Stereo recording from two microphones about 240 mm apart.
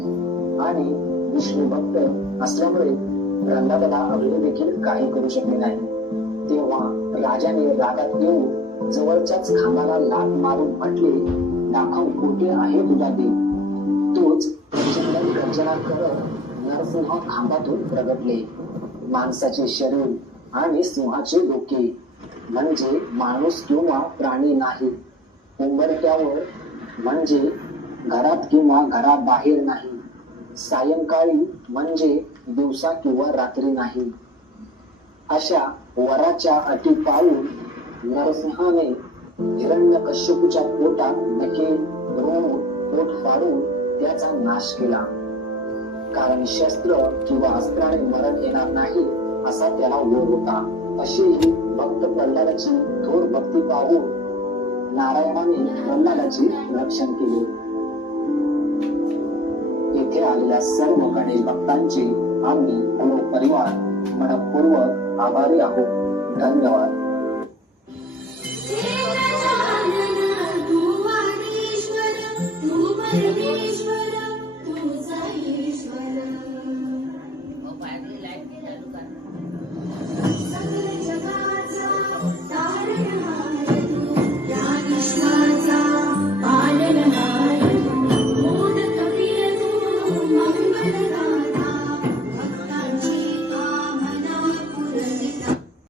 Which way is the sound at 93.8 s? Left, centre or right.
Right.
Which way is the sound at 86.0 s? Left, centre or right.
Centre.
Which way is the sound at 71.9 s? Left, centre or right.
Centre.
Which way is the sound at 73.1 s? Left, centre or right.
Centre.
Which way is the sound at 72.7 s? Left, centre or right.
Right.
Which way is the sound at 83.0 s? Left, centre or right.
Centre.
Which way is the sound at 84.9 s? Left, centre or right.
Right.